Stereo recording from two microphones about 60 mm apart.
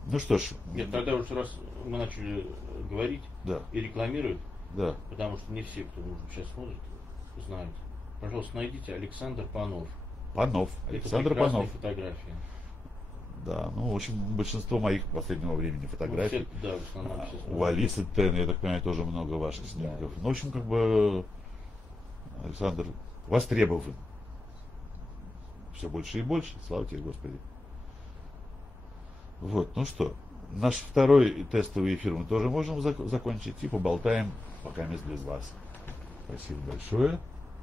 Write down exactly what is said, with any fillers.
Ну что ж. Нет, тогда уж раз мы начали говорить да. и рекламировать, да. потому что не все, кто может сейчас смотрит, знают. Пожалуйста, найдите Александр Панов. Панов. Александр Это Панов. Фотографии. Да, ну, в общем, большинство моих последнего времени фотографий. Ну, все, да, а, у Алисы Тен, я так понимаю, тоже много ваших снимков. Да. Ну, в общем, как бы Александр востребован. Все больше и больше, слава тебе, Господи. Вот, ну что, наш второй тестовый эфир мы тоже можем зак закончить и поболтаем пока без вас. Спасибо большое.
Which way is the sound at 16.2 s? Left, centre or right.
Right.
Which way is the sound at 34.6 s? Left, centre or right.
Right.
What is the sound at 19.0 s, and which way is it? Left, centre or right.
Speech, centre.